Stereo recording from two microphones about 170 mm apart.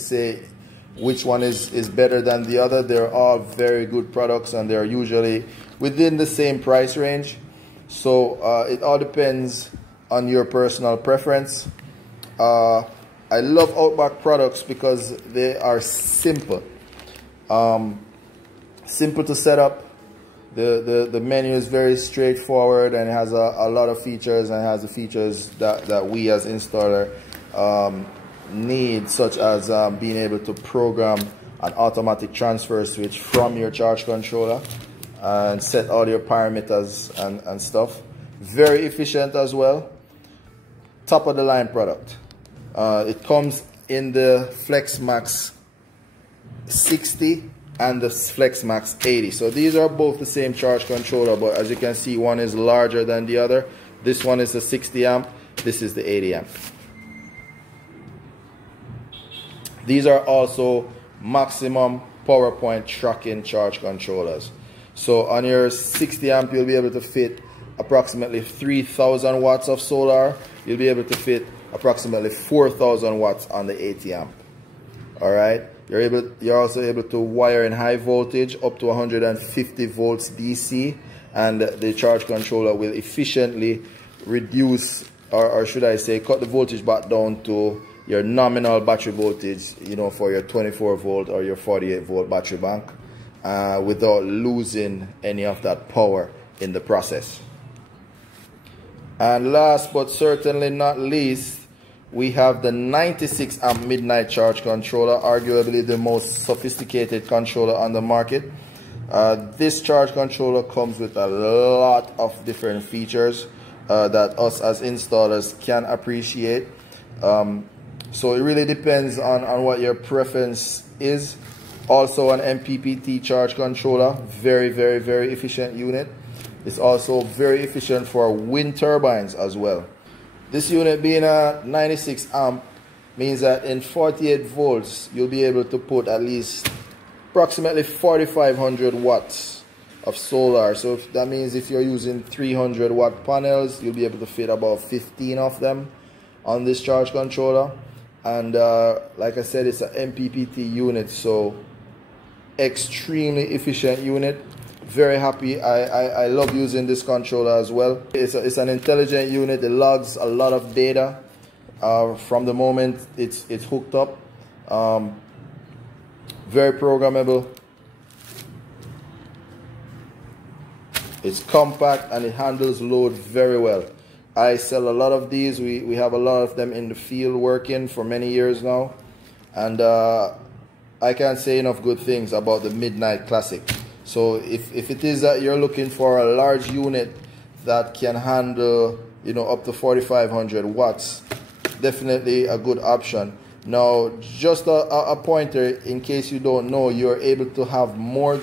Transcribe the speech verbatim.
say which one is, is better than the other. They're all very good products and they're usually within the same price range. So uh, it all depends on your personal preference. Uh, I love Outback products because they are simple. Um, simple to set up. The, the, the menu is very straightforward and it has a, a lot of features, and it has the features that, that we as installer um, need, such as um, being able to program an automatic transfer switch from your charge controller and set all your parameters and, and stuff. Very efficient as well. Top of the line product. Uh, it comes in the FlexMax sixty and the FlexMax eighty. So these are both the same charge controller, but as you can see, one is larger than the other. This one is the sixty amp, this is the eighty amp. These are also maximum power point tracking charge controllers. So on your sixty amp, you'll be able to fit approximately three thousand watts of solar. You'll be able to fit approximately four thousand watts on the eighty amp. All right. You're able, you're also able to wire in high voltage up to one hundred fifty volts D C, and the charge controller will efficiently reduce, or, or should I say, cut the voltage back down to your nominal battery voltage, you know, for your twenty-four volt or your forty-eight volt battery bank, uh, without losing any of that power in the process. And last but certainly not least, we have the ninety-six amp Midnight charge controller, arguably the most sophisticated controller on the market. Uh, this charge controller comes with a lot of different features uh, that us as installers can appreciate. Um, so it really depends on, on what your preference is. Also an M P P T charge controller, very, very, very efficient unit. It's also very efficient for wind turbines as well. This unit being a ninety-six amp means that in forty-eight volts, you'll be able to put at least approximately forty-five hundred watts of solar. So if, that means if you're using three hundred watt panels, you'll be able to fit about fifteen of them on this charge controller. And uh, like I said, it's an M P P T unit, so extremely efficient unit. Very happy. I, I, I love using this controller as well. It's, a, it's an intelligent unit. It logs a lot of data uh, from the moment it's, it's hooked up. Um, very programmable. It's compact and it handles load very well. I sell a lot of these. We, we have a lot of them in the field working for many years now. And uh, I can't say enough good things about the Midnight Classic. So if, if it is that you're looking for a large unit that can handle, you know, up to forty-five hundred watts, definitely a good option. Now, just a, a pointer, in case you don't know, you're able to have more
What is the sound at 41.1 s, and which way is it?
A man's voice, 15° left (ahead or behind).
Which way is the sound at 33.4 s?
5° left (ahead or behind).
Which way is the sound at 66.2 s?
15° left (ahead or behind).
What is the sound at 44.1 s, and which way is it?
Speech, 15° left (ahead or behind).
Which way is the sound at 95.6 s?
15° left (ahead or behind).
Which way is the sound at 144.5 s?
15° left (ahead or behind).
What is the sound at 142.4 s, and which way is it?
Speech, centre (ahead or behind).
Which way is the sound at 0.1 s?
15° left (ahead or behind).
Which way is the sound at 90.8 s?
5° left (ahead or behind).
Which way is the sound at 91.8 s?
20° left (ahead or behind).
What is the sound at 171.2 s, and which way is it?
Speech, 5° left (ahead or behind).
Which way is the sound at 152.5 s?
Centre (ahead or behind).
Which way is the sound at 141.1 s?
25° left (ahead or behind).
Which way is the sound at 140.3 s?
5° left (ahead or behind).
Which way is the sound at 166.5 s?
10° left (ahead or behind).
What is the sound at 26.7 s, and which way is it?
A man's voice, 10° left (ahead or behind).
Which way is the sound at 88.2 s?
5° left (ahead or behind).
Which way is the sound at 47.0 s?
20° left (ahead or behind).